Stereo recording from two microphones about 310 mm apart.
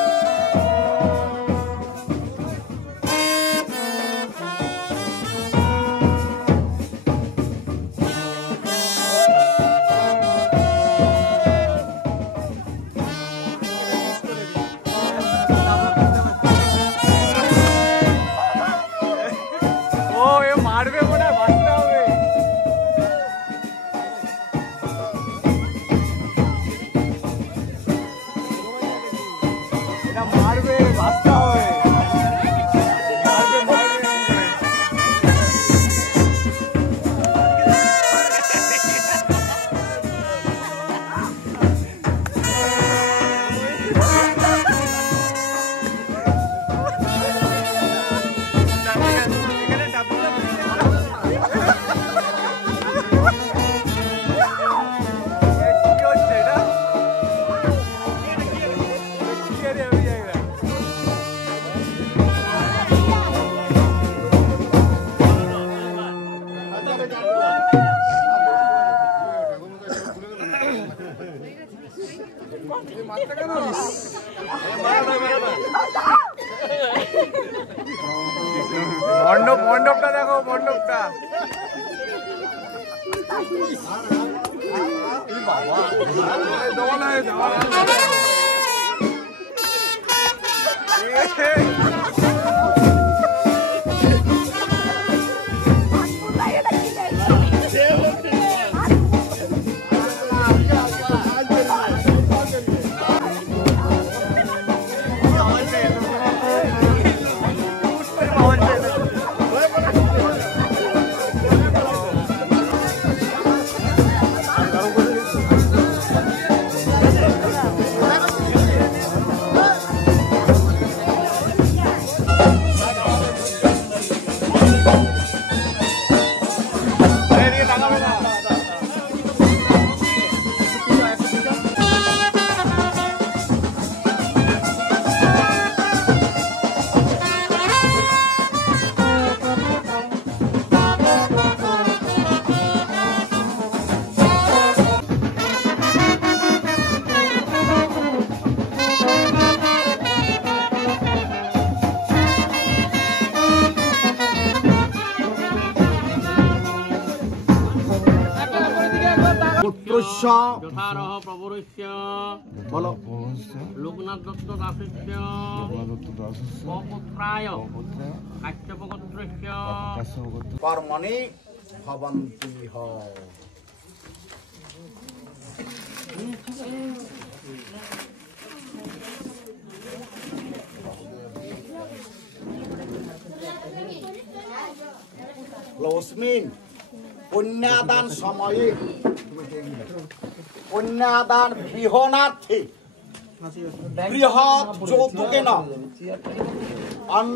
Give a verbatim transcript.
মণ্ডপ মণ্ডপটা দেখো মণ্ডপটা লোকনাথ দত্ত দাসস্য পুত্রায় কাশ্যপগোত্রস্য কর্মণি ভবন্তিহ। লস্মিন কন্যাদান সময়ে কন্যাদান বিহনার্থে বৃহৎ যৌতুকেন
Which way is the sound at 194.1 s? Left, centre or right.
Centre.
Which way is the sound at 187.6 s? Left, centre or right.
Left.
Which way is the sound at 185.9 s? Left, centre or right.
Centre.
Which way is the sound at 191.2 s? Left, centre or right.
Centre.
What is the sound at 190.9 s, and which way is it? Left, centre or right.
Speech, centre.